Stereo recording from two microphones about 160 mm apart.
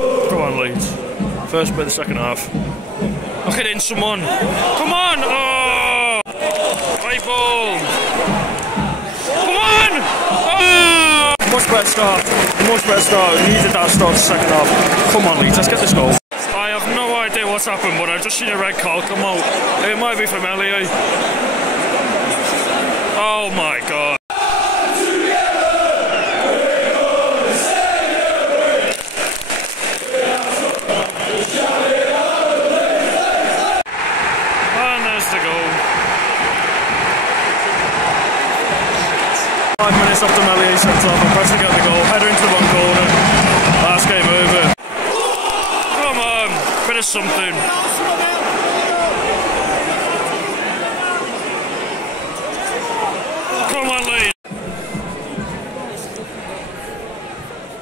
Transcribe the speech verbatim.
Come on, Leeds. First bit of the second half. Look it in, someone. Come on! Oh! Right ball. Come on! Oh! Much better start. Much better start. We needed that start the second half. Come on, Leeds. Let's get this goal. I have no idea what's happened, but I've just seen a red card come out. It might be from Elliot. Oh my god. Five minutes after Melia sets off, I'm pressing to get the goal, header into the one corner, last game over. Come on, bit of something. Come on, Leeds.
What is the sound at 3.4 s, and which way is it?
A man's voice, centre (ahead or behind).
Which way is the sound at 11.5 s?
15° left (ahead or behind).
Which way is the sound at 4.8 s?
Centre (ahead or behind).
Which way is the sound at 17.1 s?
Centre (ahead or behind).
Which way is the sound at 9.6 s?
5° left (ahead or behind).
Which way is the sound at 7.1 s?
5° left (ahead or behind).